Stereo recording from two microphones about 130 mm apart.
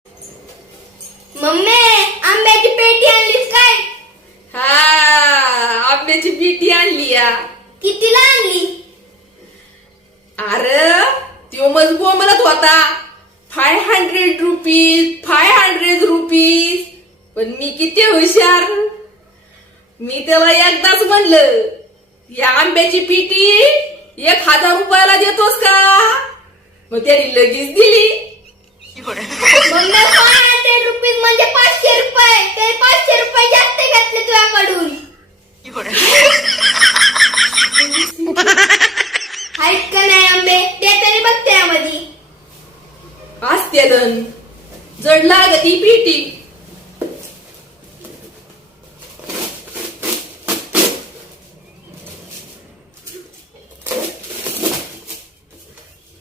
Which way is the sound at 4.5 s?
15° left (ahead or behind).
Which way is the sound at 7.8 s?
15° right (ahead or behind).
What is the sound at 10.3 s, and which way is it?
A woman's voice, 15° left (ahead or behind).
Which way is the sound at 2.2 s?
15° right (ahead or behind).